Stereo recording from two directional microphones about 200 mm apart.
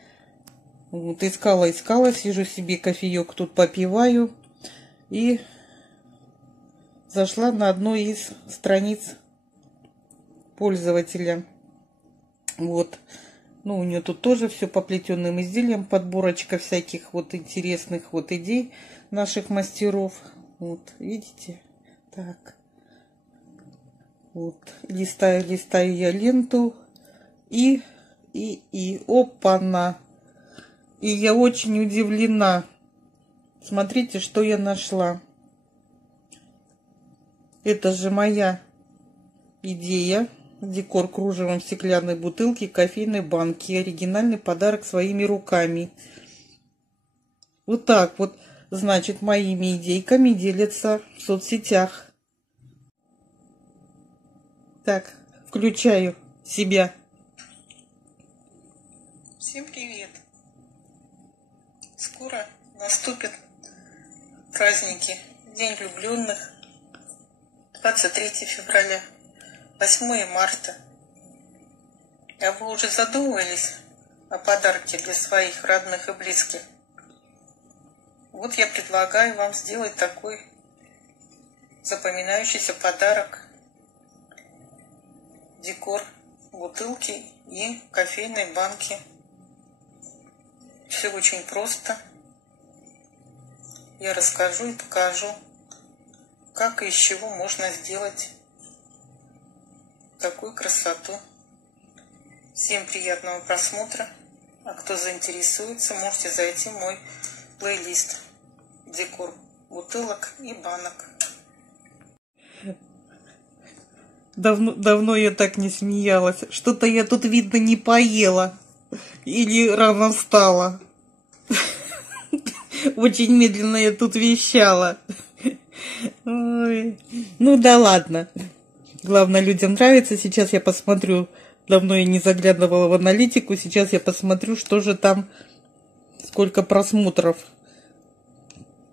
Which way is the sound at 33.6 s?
5° right (ahead or behind).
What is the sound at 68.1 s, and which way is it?
Speech, 20° left (ahead or behind).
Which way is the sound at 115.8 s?
Centre (ahead or behind).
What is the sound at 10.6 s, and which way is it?
Speech, centre (ahead or behind).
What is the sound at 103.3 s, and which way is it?
A woman's voice, 20° left (ahead or behind).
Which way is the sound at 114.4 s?
Centre (ahead or behind).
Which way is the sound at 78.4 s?
20° left (ahead or behind).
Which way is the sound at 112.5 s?
Centre (ahead or behind).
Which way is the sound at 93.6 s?
20° left (ahead or behind).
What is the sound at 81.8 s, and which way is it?
A woman's voice, 30° left (ahead or behind).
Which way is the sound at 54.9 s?
Centre (ahead or behind).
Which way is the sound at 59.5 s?
25° left (ahead or behind).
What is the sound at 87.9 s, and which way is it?
A woman's voice, 20° left (ahead or behind).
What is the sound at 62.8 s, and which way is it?
Speech, 20° left (ahead or behind).